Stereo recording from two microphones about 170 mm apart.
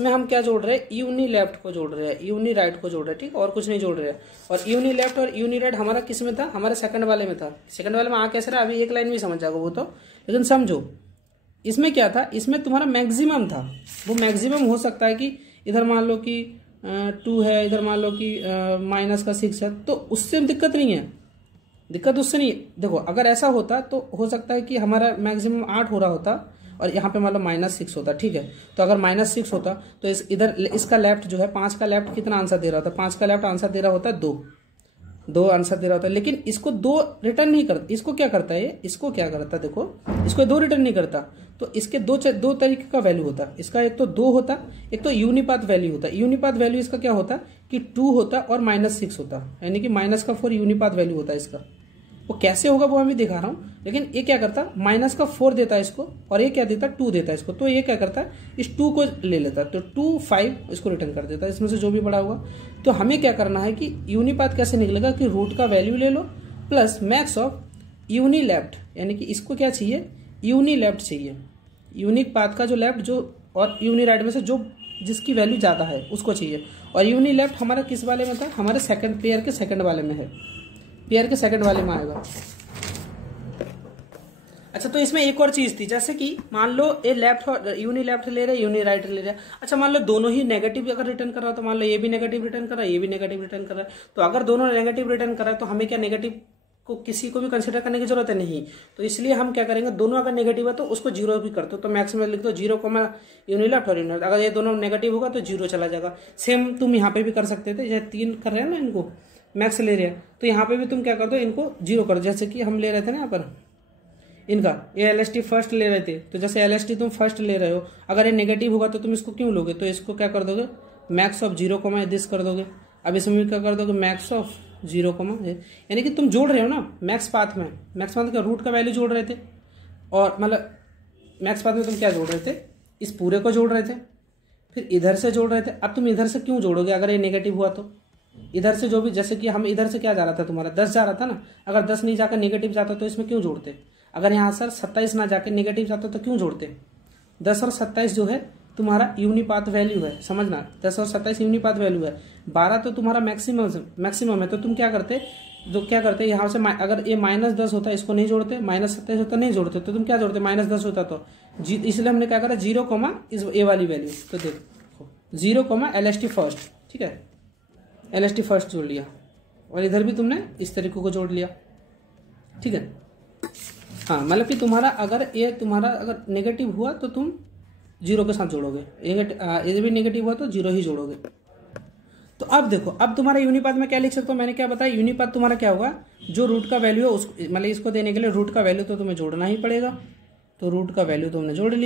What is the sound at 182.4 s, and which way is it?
Speech, 45° right (ahead or behind).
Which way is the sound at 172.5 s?
30° right (ahead or behind).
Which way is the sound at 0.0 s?
35° right (ahead or behind).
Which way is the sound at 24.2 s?
40° right (ahead or behind).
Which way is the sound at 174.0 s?
35° right (ahead or behind).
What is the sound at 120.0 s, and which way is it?
Speech, 45° right (ahead or behind).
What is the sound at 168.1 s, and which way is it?
Speech, 30° right (ahead or behind).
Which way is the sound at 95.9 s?
30° right (ahead or behind).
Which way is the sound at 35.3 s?
40° right (ahead or behind).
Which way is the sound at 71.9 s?
40° right (ahead or behind).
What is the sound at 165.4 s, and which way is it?
A woman's voice, 30° right (ahead or behind).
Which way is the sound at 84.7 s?
35° right (ahead or behind).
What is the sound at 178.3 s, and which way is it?
Speech, 35° right (ahead or behind).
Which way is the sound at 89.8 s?
40° right (ahead or behind).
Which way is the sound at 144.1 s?
30° right (ahead or behind).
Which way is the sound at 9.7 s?
35° right (ahead or behind).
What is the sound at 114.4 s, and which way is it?
Speech, 45° right (ahead or behind).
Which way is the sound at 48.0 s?
40° right (ahead or behind).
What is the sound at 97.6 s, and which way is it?
Speech, 35° right (ahead or behind).